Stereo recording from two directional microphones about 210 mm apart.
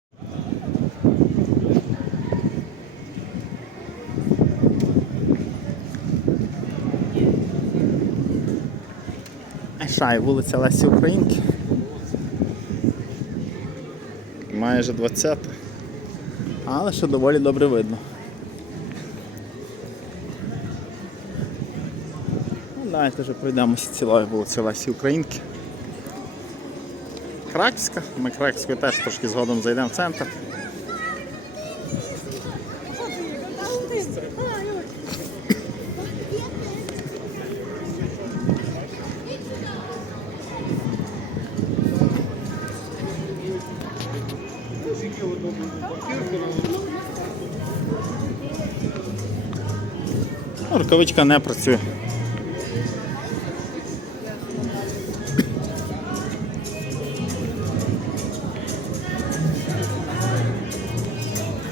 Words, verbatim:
Шай, вулиця Лесі Українки. Майже двадцята. Але що доволі добре видно. Ну, давайте вже пройдемося цілою вулицею Лесі Українки. Краківська. Ми Краківською теж трошки згодом зайдемо в центр. Рукавичка не працює.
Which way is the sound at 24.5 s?
10° left (ahead or behind).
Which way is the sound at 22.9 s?
45° left (ahead or behind).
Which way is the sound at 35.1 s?
20° left (ahead or behind).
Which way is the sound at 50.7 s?
40° left (ahead or behind).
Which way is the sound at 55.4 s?
20° left (ahead or behind).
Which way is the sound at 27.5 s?
10° left (ahead or behind).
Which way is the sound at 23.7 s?
25° left (ahead or behind).